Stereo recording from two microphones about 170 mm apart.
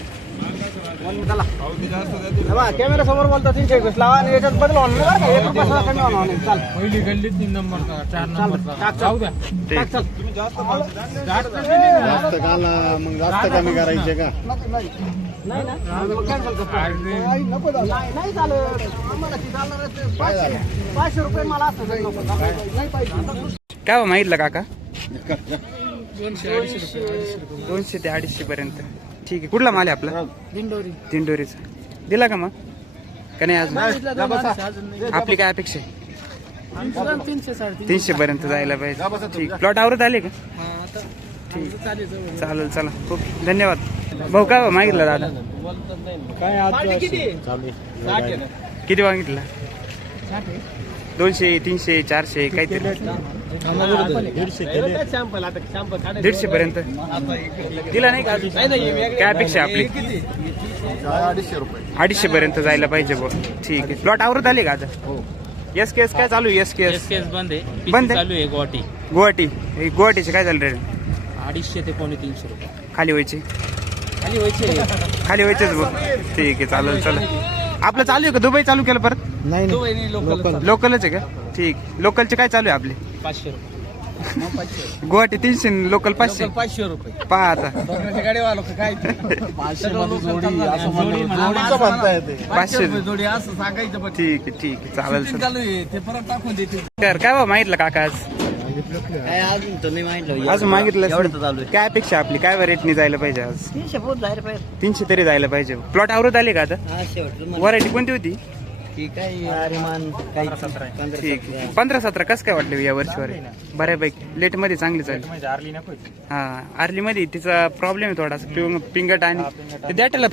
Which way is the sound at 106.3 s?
15° right (ahead or behind).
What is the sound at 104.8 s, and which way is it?
Speech, 25° right (ahead or behind).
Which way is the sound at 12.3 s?
55° left (ahead or behind).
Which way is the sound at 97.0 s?
Centre (ahead or behind).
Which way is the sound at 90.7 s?
Centre (ahead or behind).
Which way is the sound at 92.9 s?
Centre (ahead or behind).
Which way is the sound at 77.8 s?
25° right (ahead or behind).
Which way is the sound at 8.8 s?
Centre (ahead or behind).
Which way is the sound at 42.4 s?
15° right (ahead or behind).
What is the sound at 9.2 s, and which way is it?
Speech, 15° right (ahead or behind).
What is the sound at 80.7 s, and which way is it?
Speech, 20° right (ahead or behind).